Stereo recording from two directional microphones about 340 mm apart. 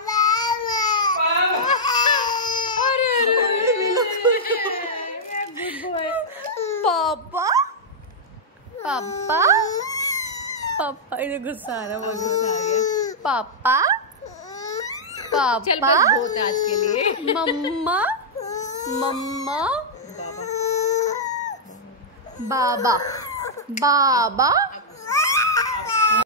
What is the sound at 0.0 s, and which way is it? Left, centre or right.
Child singing, centre.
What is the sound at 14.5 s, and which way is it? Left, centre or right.
Baby cry, centre.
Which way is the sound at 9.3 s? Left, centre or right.
Centre.